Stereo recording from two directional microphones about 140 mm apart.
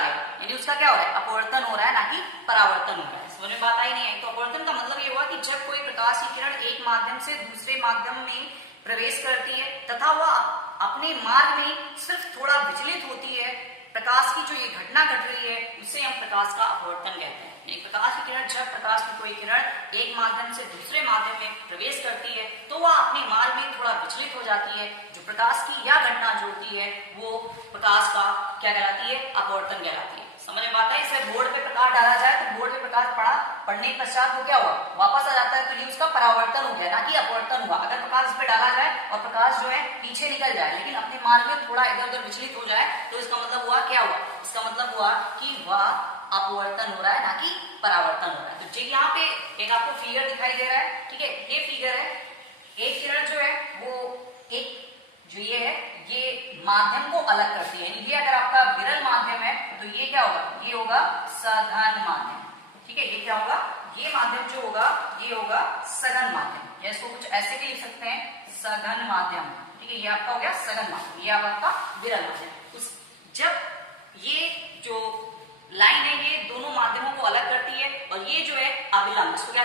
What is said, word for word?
यानी उसका क्या हो रहा है, अपवर्तन हो रहा है, ना कि परावर्तन हो रहा है। समझ में बात आई नहीं है? तो अपवर्तन का मतलब ये हुआ कि जब कोई प्रकाश की किरण एक माध्यम से दूसरे माध्यम में प्रवेश करती है तथा वह अपने मार्ग में सिर्फ थोड़ा विचलित होती है, प्रकाश की जो ये घटना घट रही है उसे हम प्रकाश का अपवर्तन कहते हैं। यानी प्रकाश की किरण, जब प्रकाश की कोई किरण एक माध्यम से दूसरे माध्यम में प्रवेश करती है तो वह अपने मार्ग में थोड़ा विचलित हो जाती है। जो प्रकाश की यह घटना जो होती है वो प्रकाश का क्या कहलाती है, अपवर्तन कहलाती है। समझ में आता है? इसे बोर्ड पे प्रकाश डाला जाए तो बोर्ड पे प्रकाश पड़ा, पढ़ने के पश्चात वो क्या हुआ, वापस आ जाता है, तो ये उसका परावर्तन हो गया, ना कि अपवर्तन हुआ। अगर प्रकाश इस पे डाला जाए और प्रकाश जो है पीछे निकल जाए लेकिन अपने मार्ग में थोड़ा इधर उधर विचलित हो जाए तो इसका मतलब हुआ क्या हुआ, इसका मतलब हुआ कि वह अपवर्तन हो रहा है, ना कि परावर्तन हो रहा है। तो यहाँ पे एक आपको फिगर दिखाई दे रहा है, ठीक है, ये फिगर है, एक किरण जो है वो एक जो ये है ये माध्यम को अलग करती है। यानी ये अगर आपका विरल माध्यम है तो ये क्या होगा, ये होगा सघन माध्यम, ठीक है। ये क्या होगा, ये माध्यम जो होगा ये होगा सघन माध्यम, या इसको कुछ ऐसे भी लिख सकते हैं, सघन माध्यम, ठीक है। ये आपका हो गया सघन माध्यम, ये आपका विरल माध्यम। उस जब ये जो लाइन है ये दोनों माध्यमों को अलग करती है और ये जो है अविलंब, इसको क्या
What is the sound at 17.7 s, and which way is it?
A woman's voice, 40° right (ahead or behind).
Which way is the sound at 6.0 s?
25° right (ahead or behind).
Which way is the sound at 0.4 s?
25° right (ahead or behind).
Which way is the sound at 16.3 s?
40° right (ahead or behind).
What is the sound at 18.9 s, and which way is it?
A woman's voice, 25° right (ahead or behind).